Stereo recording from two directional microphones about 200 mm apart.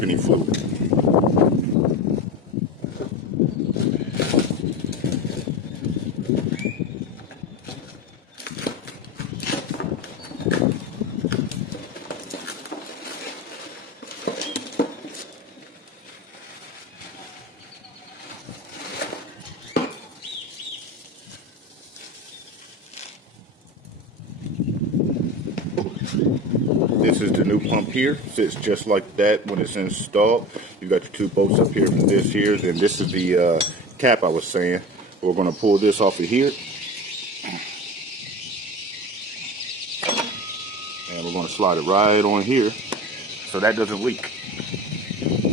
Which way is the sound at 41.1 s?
30° right (ahead or behind).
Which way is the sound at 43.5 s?
10° right (ahead or behind).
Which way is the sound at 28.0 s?
40° right (ahead or behind).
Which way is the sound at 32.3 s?
35° right (ahead or behind).